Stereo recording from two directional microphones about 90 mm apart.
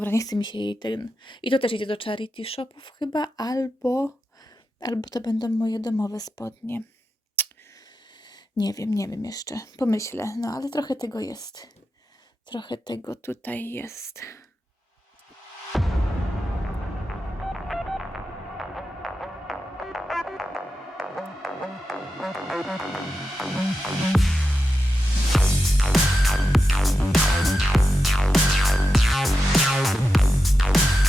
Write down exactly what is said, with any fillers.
Dobra, nie chce mi się jej ten... I to też idzie do charity shopów chyba, albo... Albo to będą moje domowe spodnie. Nie wiem, nie wiem jeszcze. Pomyślę. No, ale trochę tego jest. Trochę tego tutaj jest.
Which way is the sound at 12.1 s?
55° left (ahead or behind).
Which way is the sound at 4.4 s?
50° left (ahead or behind).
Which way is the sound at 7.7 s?
50° left (ahead or behind).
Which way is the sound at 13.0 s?
30° left (ahead or behind).